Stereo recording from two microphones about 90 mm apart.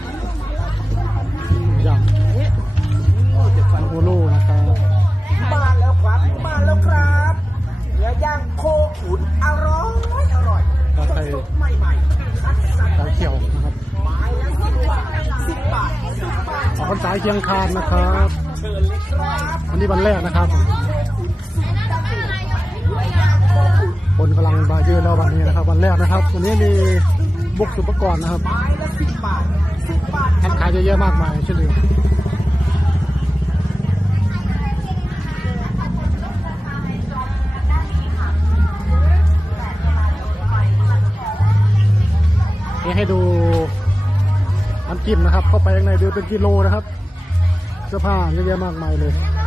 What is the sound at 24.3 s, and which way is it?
A man's voice, 35° left (ahead or behind).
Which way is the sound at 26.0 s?
20° left (ahead or behind).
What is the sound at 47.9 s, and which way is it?
Speech, 25° left (ahead or behind).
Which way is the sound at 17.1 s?
30° left (ahead or behind).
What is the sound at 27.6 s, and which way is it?
Speech, 15° left (ahead or behind).